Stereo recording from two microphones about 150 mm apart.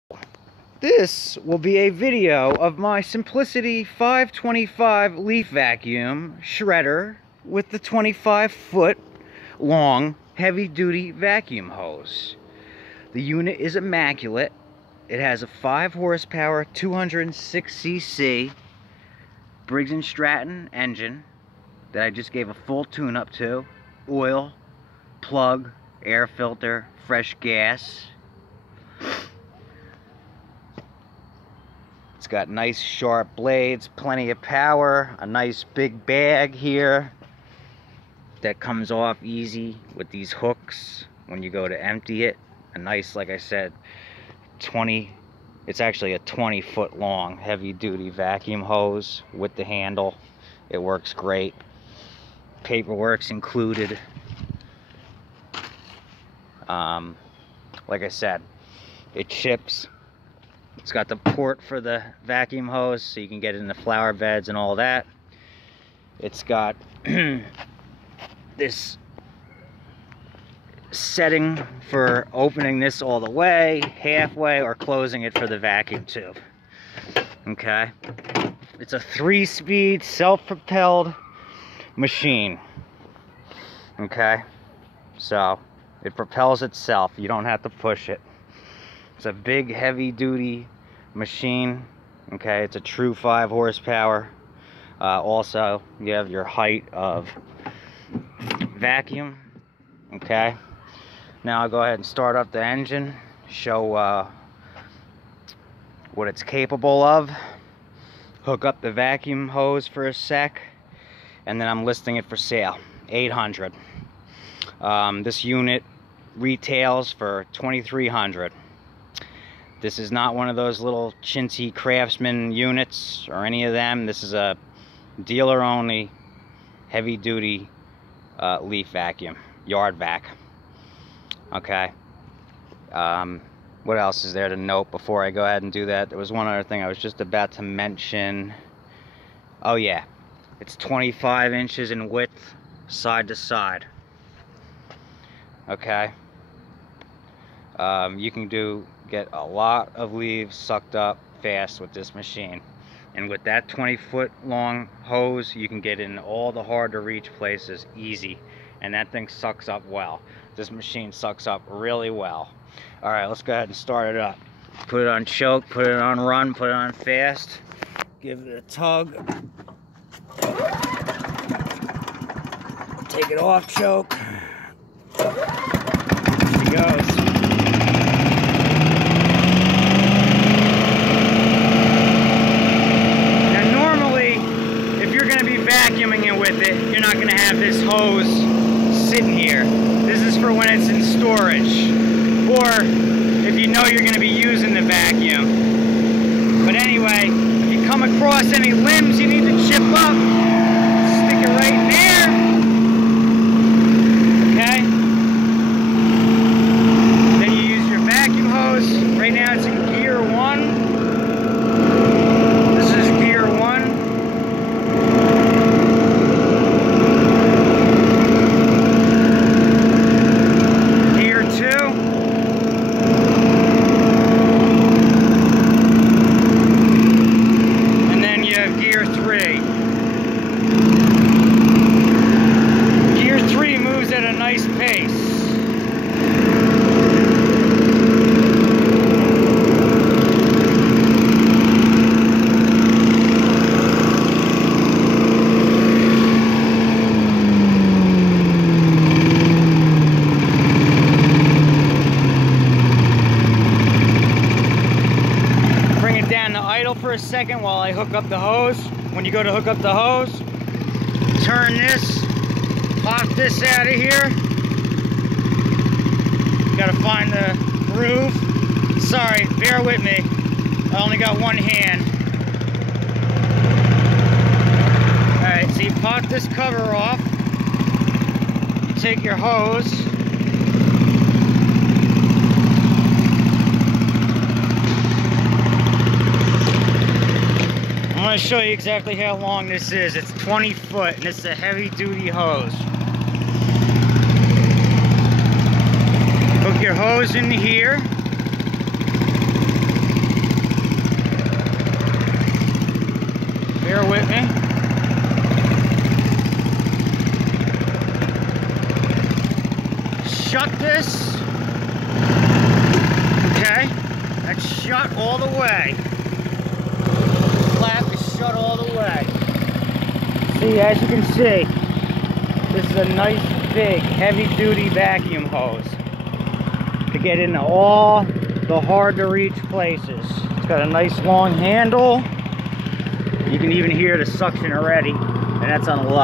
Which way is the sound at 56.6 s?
Centre (ahead or behind).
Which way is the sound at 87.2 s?
35° right (ahead or behind).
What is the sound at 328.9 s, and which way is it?
Speech, 25° right (ahead or behind).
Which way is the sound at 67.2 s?
Centre (ahead or behind).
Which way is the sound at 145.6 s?
Centre (ahead or behind).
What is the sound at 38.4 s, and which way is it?
Speech, 20° right (ahead or behind).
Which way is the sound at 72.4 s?
Centre (ahead or behind).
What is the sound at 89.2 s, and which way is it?
Speech, 20° right (ahead or behind).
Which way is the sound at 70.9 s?
Centre (ahead or behind).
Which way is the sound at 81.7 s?
45° right (ahead or behind).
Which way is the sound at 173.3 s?
60° left (ahead or behind).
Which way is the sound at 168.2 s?
55° left (ahead or behind).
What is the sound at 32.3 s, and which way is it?
Speech, centre (ahead or behind).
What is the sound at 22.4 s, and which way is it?
Speech, 5° left (ahead or behind).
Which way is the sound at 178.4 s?
15° left (ahead or behind).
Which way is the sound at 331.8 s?
5° left (ahead or behind).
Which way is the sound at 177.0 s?
10° left (ahead or behind).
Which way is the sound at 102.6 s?
15° right (ahead or behind).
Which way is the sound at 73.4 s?
Centre (ahead or behind).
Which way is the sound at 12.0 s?
5° left (ahead or behind).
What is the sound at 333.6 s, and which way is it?
Speech, 20° right (ahead or behind).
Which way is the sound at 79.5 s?
15° right (ahead or behind).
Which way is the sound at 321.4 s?
35° right (ahead or behind).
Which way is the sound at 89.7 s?
25° right (ahead or behind).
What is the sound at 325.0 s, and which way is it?
Speech, centre (ahead or behind).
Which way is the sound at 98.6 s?
5° right (ahead or behind).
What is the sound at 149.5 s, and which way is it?
Speech, centre (ahead or behind).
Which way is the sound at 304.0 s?
Centre (ahead or behind).